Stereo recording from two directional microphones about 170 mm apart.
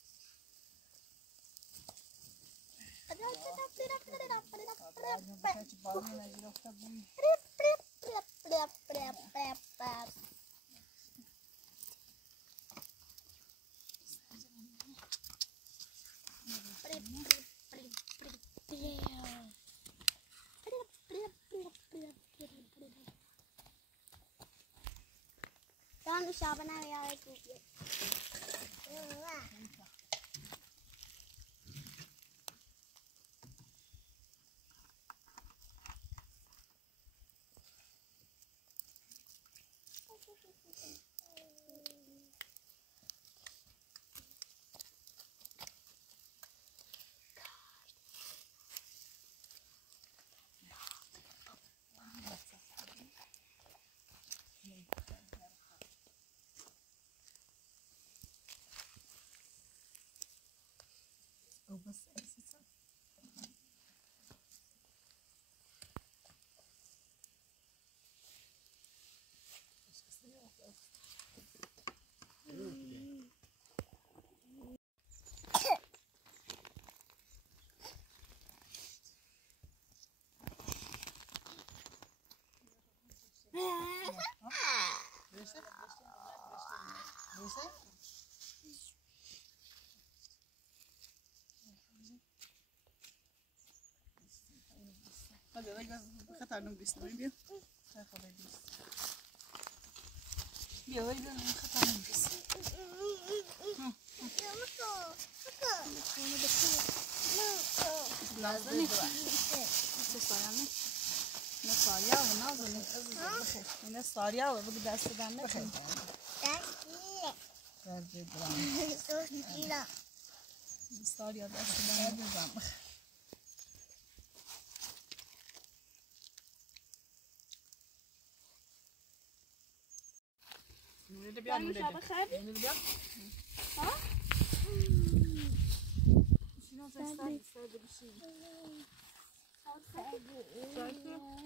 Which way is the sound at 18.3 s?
25° left (ahead or behind).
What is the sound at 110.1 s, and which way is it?
Speech, 5° left (ahead or behind).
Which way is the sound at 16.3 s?
10° left (ahead or behind).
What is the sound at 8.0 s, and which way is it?
Child singing, 25° left (ahead or behind).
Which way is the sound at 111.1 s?
10° left (ahead or behind).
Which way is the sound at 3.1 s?
45° left (ahead or behind).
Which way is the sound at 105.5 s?
Centre (ahead or behind).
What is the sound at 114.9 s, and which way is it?
Speech, 25° left (ahead or behind).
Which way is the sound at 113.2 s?
Centre (ahead or behind).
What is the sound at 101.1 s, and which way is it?
Speech, centre (ahead or behind).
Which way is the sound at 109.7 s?
15° left (ahead or behind).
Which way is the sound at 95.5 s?
Centre (ahead or behind).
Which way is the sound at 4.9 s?
35° left (ahead or behind).